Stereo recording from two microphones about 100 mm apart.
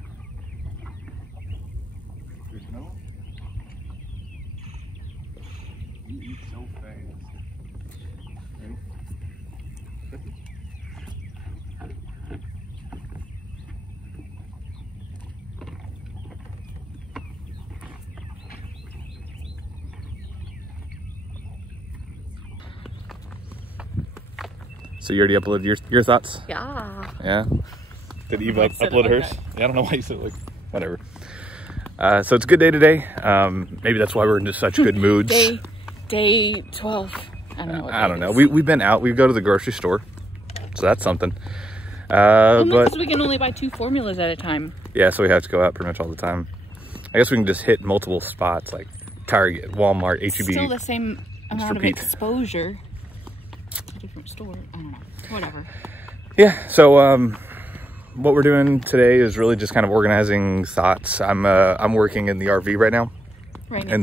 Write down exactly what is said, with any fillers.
You eat so fast. Right? So you already uploaded your your thoughts? Yeah. Yeah. Did Eva up, upload hers? Like yeah, I don't know why you said it like whatever. Uh, so it's a good day today. Um, maybe that's why we're in just such good moods. Day, day twelve. I don't know. What I don't know. We we've been out. We go to the grocery store, so that's something. Uh, well, but because we can only buy two formulas at a time. Yeah, so we have to go out pretty much all the time. I guess we can just hit multiple spots like Target, Walmart, H E B. Still the same amount of exposure. A different store. I don't know. Whatever. Yeah. So um, what we're doing today is really just kind of organizing thoughts. I'm uh, I'm working in the R V right now. Right now. And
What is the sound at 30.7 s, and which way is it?
Speech, 10° right (ahead or behind).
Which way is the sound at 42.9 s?
90° left.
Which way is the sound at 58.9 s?
15° right (ahead or behind).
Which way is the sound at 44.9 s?
15° right (ahead or behind).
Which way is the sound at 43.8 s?
80° left.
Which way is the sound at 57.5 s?
20° right (ahead or behind).